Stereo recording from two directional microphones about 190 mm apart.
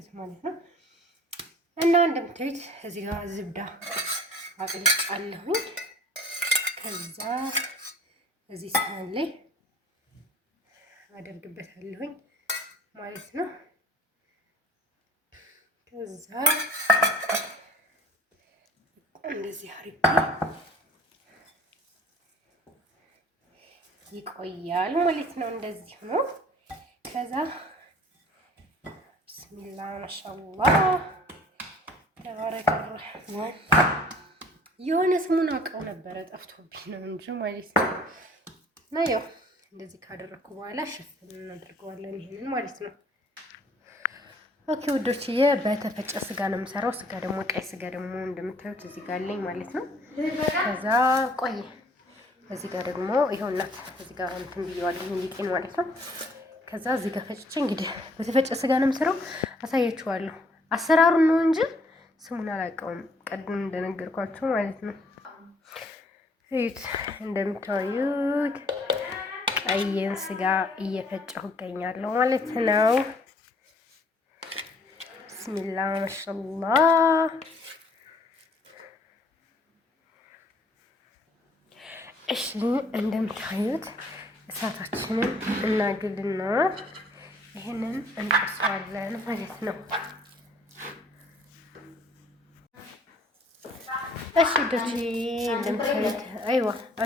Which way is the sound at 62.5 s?
5° left (ahead or behind).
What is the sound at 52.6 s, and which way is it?
Speech, 15° right (ahead or behind).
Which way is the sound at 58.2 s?
35° right (ahead or behind).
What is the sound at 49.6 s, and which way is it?
Speech, 5° right (ahead or behind).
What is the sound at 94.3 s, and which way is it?
Speech, 25° right (ahead or behind).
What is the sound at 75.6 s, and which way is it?
Speech, 20° right (ahead or behind).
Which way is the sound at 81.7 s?
10° right (ahead or behind).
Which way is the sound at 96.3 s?
20° right (ahead or behind).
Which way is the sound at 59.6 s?
5° right (ahead or behind).